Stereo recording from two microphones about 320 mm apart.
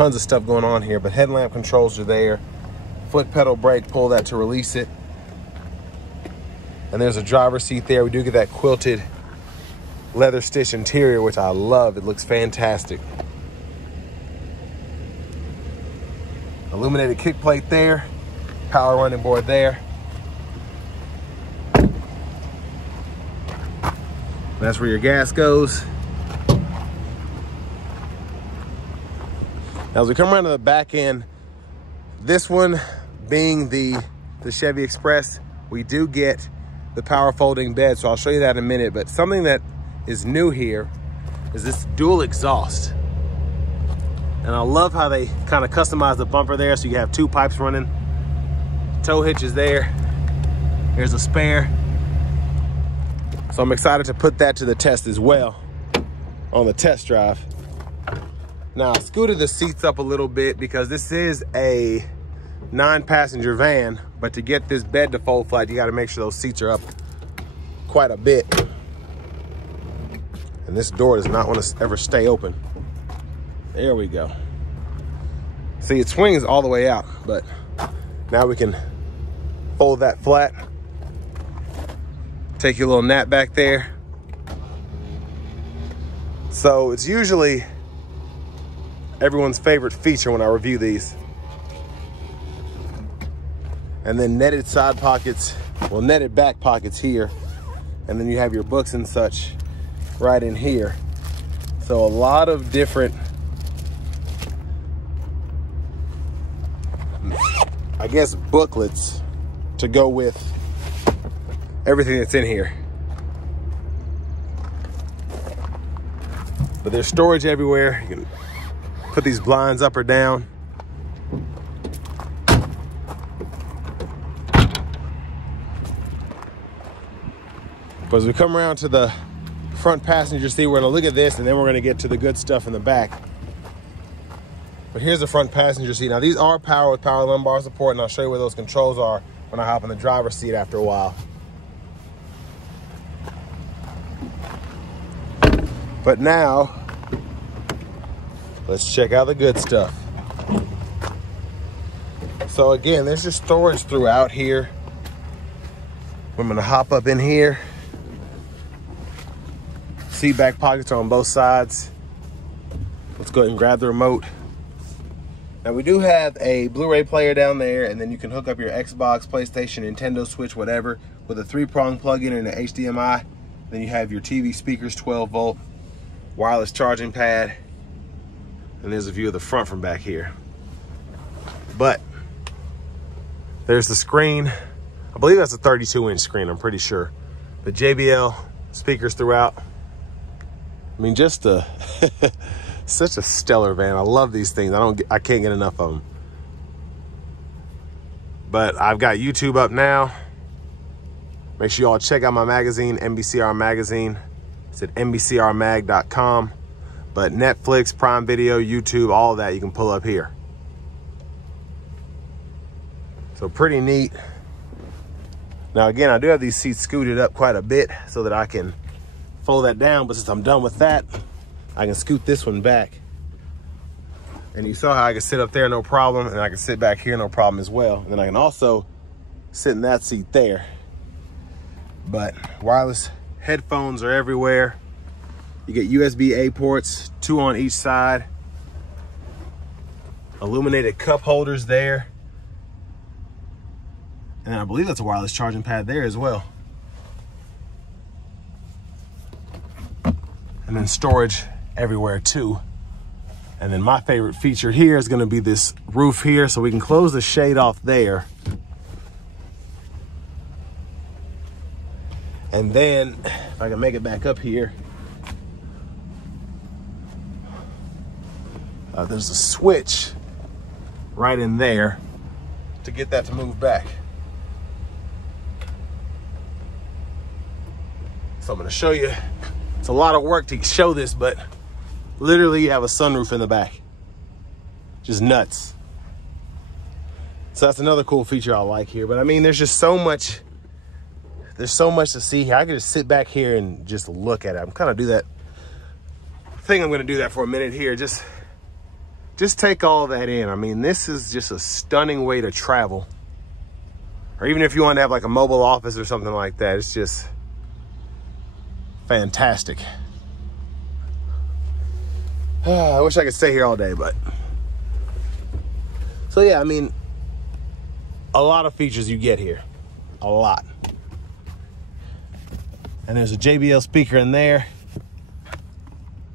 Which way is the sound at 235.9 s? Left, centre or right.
Centre.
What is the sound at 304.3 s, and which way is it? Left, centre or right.
A man's voice, centre.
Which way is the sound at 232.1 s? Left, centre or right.
Centre.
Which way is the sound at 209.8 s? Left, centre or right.
Centre.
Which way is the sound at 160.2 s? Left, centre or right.
Centre.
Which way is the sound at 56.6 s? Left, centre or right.
Right.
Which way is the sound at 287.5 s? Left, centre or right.
Centre.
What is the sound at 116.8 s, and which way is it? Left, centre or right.
Speech, centre.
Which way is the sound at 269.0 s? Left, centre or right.
Centre.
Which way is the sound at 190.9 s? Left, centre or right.
Centre.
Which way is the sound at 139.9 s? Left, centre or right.
Centre.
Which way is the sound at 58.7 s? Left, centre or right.
Centre.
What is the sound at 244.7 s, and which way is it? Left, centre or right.
Speech, centre.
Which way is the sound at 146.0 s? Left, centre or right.
Centre.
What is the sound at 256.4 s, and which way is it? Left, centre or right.
A man's voice, centre.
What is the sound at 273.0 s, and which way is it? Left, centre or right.
Speech, centre.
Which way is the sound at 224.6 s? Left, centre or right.
Centre.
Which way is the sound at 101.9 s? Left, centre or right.
Centre.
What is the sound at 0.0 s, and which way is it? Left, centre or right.
Speech, centre.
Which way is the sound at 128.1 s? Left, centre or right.
Centre.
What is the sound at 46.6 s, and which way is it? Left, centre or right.
Speech, centre.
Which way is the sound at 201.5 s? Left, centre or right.
Centre.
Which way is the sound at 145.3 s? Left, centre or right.
Centre.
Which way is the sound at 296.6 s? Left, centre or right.
Centre.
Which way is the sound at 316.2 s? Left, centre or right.
Centre.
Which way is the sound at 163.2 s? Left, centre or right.
Centre.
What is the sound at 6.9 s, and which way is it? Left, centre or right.
Speech, centre.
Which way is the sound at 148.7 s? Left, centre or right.
Centre.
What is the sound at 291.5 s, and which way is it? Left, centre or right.
Speech, centre.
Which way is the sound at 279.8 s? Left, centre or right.
Centre.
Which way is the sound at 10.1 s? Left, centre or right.
Centre.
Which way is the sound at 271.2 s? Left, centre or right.
Centre.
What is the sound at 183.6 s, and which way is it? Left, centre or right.
Speech, centre.